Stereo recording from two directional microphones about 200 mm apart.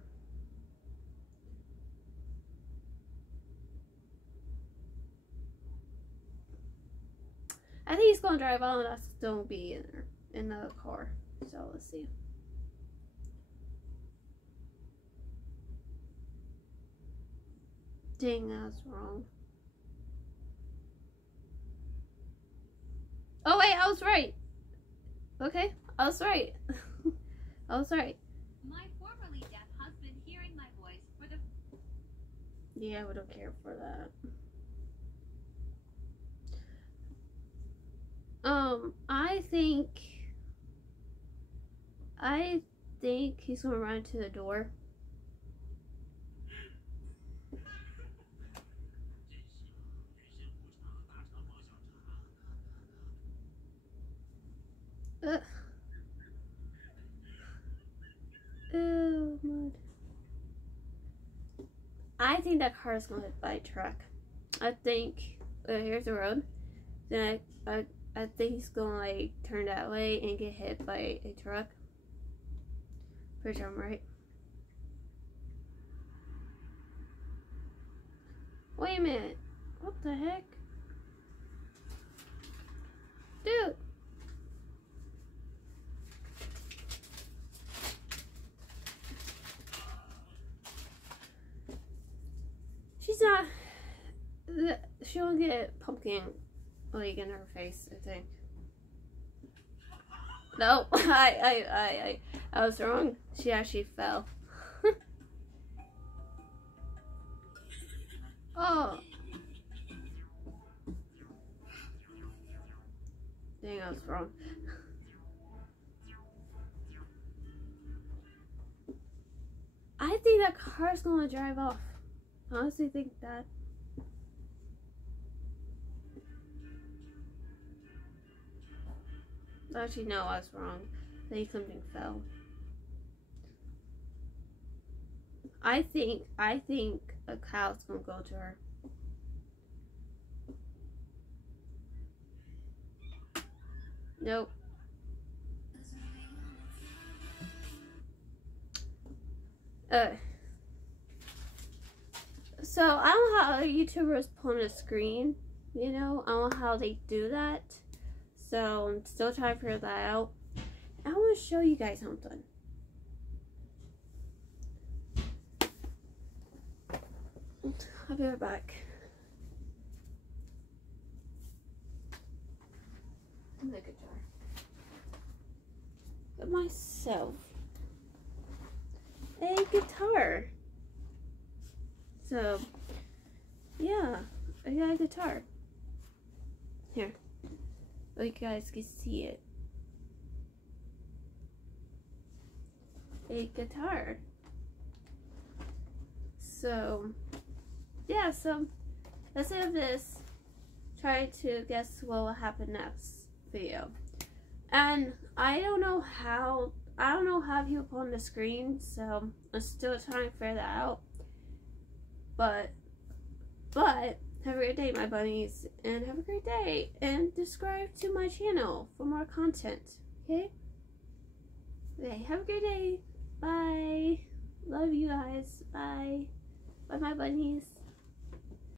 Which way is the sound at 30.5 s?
25° left (ahead or behind).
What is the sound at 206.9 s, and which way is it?
A woman's voice, 10° right (ahead or behind).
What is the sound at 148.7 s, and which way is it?
Finger snapping, 5° right (ahead or behind).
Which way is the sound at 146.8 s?
25° left (ahead or behind).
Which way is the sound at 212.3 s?
10° right (ahead or behind).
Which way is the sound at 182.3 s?
10° right (ahead or behind).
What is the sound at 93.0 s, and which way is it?
A woman's voice, 10° right (ahead or behind).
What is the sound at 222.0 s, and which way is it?
A woman's voice, 10° right (ahead or behind).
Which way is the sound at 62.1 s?
10° right (ahead or behind).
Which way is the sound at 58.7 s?
5° right (ahead or behind).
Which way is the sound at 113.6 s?
5° right (ahead or behind).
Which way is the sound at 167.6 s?
20° right (ahead or behind).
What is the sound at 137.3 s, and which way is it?
Speech, 5° right (ahead or behind).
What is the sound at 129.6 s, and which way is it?
A woman's voice, 5° right (ahead or behind).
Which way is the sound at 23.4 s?
5° right (ahead or behind).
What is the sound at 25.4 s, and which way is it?
A woman's voice, 5° right (ahead or behind).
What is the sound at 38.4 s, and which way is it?
A woman's voice, 5° right (ahead or behind).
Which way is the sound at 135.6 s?
5° right (ahead or behind).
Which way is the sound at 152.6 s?
15° right (ahead or behind).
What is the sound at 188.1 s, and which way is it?
A woman's voice, 5° right (ahead or behind).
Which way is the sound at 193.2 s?
10° right (ahead or behind).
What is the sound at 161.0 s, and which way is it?
A woman's voice, 10° right (ahead or behind).